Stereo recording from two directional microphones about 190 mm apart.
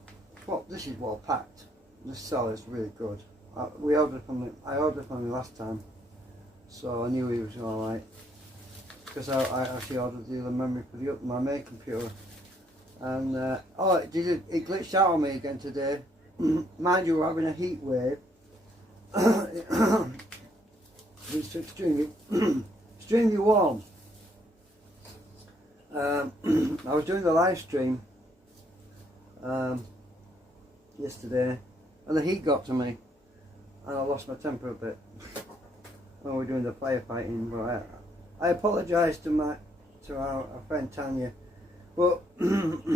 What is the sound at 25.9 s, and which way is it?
Speech, 15° right (ahead or behind).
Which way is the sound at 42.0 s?
15° right (ahead or behind).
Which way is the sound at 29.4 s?
10° right (ahead or behind).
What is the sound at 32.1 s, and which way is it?
Speech, 20° right (ahead or behind).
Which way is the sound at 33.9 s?
15° right (ahead or behind).